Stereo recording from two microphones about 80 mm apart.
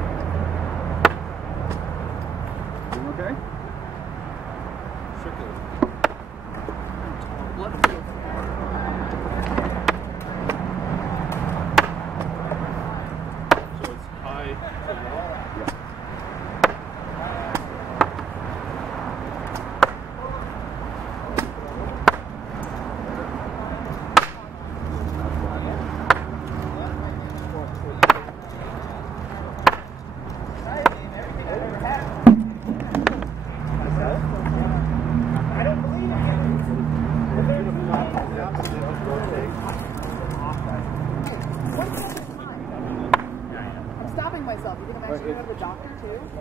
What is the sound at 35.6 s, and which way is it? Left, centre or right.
Bow-wow, left.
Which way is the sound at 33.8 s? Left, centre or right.
Left.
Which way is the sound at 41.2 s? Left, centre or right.
Left.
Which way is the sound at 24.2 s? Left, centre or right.
Centre.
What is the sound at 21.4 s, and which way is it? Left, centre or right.
Chop, right.